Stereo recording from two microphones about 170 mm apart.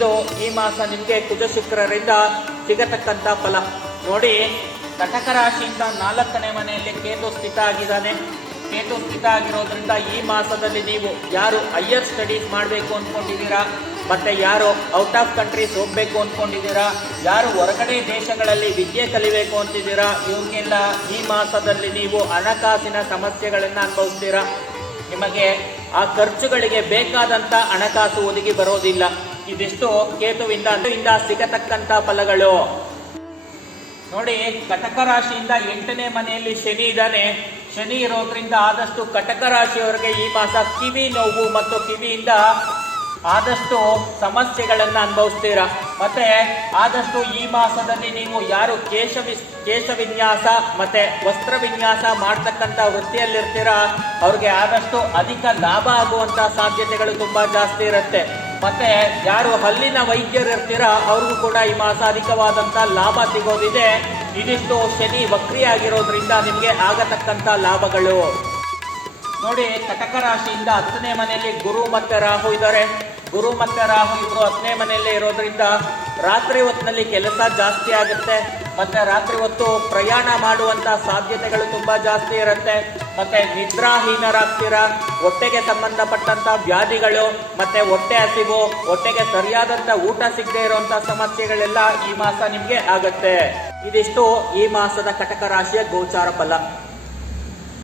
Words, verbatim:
ಈ ಮಾಸ ನಿಮಗೆ ಕುಜ ಶುಕ್ರರಿಂದ ಸಿಗತಕ್ಕಂಥ ಫಲ ನೋಡಿ. ಕಟಕ ರಾಶಿಯಿಂದ ನಾಲ್ಕನೇ ಮನೆಯಲ್ಲಿ ಕೇತು ಸ್ಥಿತ ಆಗಿದ್ದಾನೆ. ಕೇತು ಸ್ಥಿತ ಆಗಿರೋದ್ರಿಂದ ಈ ಮಾಸದಲ್ಲಿ ನೀವು ಯಾರು ಹೈಯರ್ ಸ್ಟಡೀಸ್ ಮಾಡಬೇಕು ಅಂದ್ಕೊಂಡಿದ್ದೀರಾ, ಮತ್ತು ಯಾರು ಔಟ್ ಆಫ್ ಕಂಟ್ರೀಸ್ ಹೋಗಬೇಕು ಅಂದ್ಕೊಂಡಿದ್ದೀರಾ, ಯಾರು ಹೊರಗಡೆ ದೇಶಗಳಲ್ಲಿ ವಿದ್ಯೆ ಕಲಿಬೇಕು ಅಂತಿದ್ದೀರಾ, ಇವನ್ನೆಲ್ಲ ಈ ಮಾಸದಲ್ಲಿ ನೀವು ಹಣಕಾಸಿನ ಸಮಸ್ಯೆಗಳನ್ನು ಅನುಭವಿಸ್ತೀರಾ. ನಿಮಗೆ ಆ ಖರ್ಚುಗಳಿಗೆ ಬೇಕಾದಂಥ ಹಣಕಾಸು ಒದಗಿ ಬರೋದಿಲ್ಲ. ಇದಿಷ್ಟು ಕೇತುವಿಂದ ಇಂದ ಸಿಗತಕ್ಕಂಥ ಫಲಗಳು ನೋಡಿ. ಕಟಕ ರಾಶಿಯಿಂದ ಎಂಟನೇ ಮನೆಯಲ್ಲಿ ಶನಿ ಇದ್ದಾನೆ. ಶನಿ ಇರೋದ್ರಿಂದ ಆದಷ್ಟು ಕಟಕ ರಾಶಿಯವರಿಗೆ ಈ ಮಾಸ ಕಿವಿ ನೋವು ಮತ್ತು ಕಿವಿಯಿಂದ ಆದಷ್ಟು ಸಮಸ್ಯೆಗಳನ್ನು ಅನುಭವಿಸ್ತೀರಾ. ಮತ್ತೆ ಆದಷ್ಟು ಈ ಮಾಸದಲ್ಲಿ ನೀವು ಯಾರು ಕೇಶ ಕೇಶ ವಿನ್ಯಾಸ ಮತ್ತೆ ವಸ್ತ್ರ ವಿನ್ಯಾಸ ಮಾಡ್ತಕ್ಕಂಥ ವೃತ್ತಿಯಲ್ಲಿರ್ತೀರಾ ಅವ್ರಿಗೆ ಆದಷ್ಟು ಅಧಿಕ ಲಾಭ ಆಗುವಂಥ ಸಾಧ್ಯತೆಗಳು ತುಂಬಾ ಜಾಸ್ತಿ ಇರುತ್ತೆ. ಮತ್ತೆ ಯಾರು ಹಲ್ಲಿನ ವೈದ್ಯರು ಇರ್ತೀರಾ ಅವ್ರಿಗೂ ಕೂಡ ಈ ಮಾಸ ಅಧಿಕವಾದಂಥ ಲಾಭ ಸಿಗೋದಿದೆ. ಇದಿಷ್ಟು ಶನಿ ವಕ್ರಿ ಆಗಿರೋದ್ರಿಂದ ನಿಮಗೆ ಆಗತಕ್ಕಂಥ ಲಾಭಗಳು ನೋಡಿ. ಕಟಕ ರಾಶಿಯಿಂದ ಹತ್ತನೇ ಮನೆಯಲ್ಲಿ ಗುರು ಮತ್ತೆ ರಾಹು ಇದ್ದಾರೆ. ಗುರು ಮತ್ತೆ ರಾಹು ಇಬ್ರು ಹತ್ತನೇ ಮನೆಯಲ್ಲೇ ಇರೋದ್ರಿಂದ ರಾತ್ರಿ ಹೊತ್ತಿನಲ್ಲಿ ಕೆಲಸ ಜಾಸ್ತಿ ಆಗುತ್ತೆ. ಮತ್ತೆ ರಾತ್ರಿ ಹೊತ್ತು ಪ್ರಯಾಣ ಮಾಡುವಂತ ಸಾಧ್ಯತೆಗಳು ತುಂಬಾ ಜಾಸ್ತಿ ಇರುತ್ತೆ. ಮತ್ತೆ ನಿದ್ರಾಹೀನರಾಗ್ತೀರಾ. ಹೊಟ್ಟೆಗೆ ಸಂಬಂಧಪಟ್ಟಂತ ವ್ಯಾಧಿಗಳು ಮತ್ತೆ ಹೊಟ್ಟೆ ಹಸಿವು, ಹೊಟ್ಟೆಗೆ ಸರಿಯಾದಂತ ಊಟ ಸಿಗದೆ ಇರುವಂತ ಸಮಸ್ಯೆಗಳೆಲ್ಲ ಈ ಮಾಸ ನಿಮ್ಗೆ ಆಗುತ್ತೆ. ಇದಿಷ್ಟು ಈ ಮಾಸದ ಕಟಕ ರಾಶಿಯ ಗೋಚಾರ ಫಲ.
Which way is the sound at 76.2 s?
10° left (ahead or behind).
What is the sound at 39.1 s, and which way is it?
A man's voice, 10° left (ahead or behind).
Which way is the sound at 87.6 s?
Centre (ahead or behind).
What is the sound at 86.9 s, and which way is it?
Speech, 10° left (ahead or behind).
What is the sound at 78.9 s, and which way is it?
Speech, 5° left (ahead or behind).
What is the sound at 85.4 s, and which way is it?
Speech, 15° left (ahead or behind).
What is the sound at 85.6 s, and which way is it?
Speech, centre (ahead or behind).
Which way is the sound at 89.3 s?
5° left (ahead or behind).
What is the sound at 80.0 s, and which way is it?
Speech, 15° left (ahead or behind).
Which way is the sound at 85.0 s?
Centre (ahead or behind).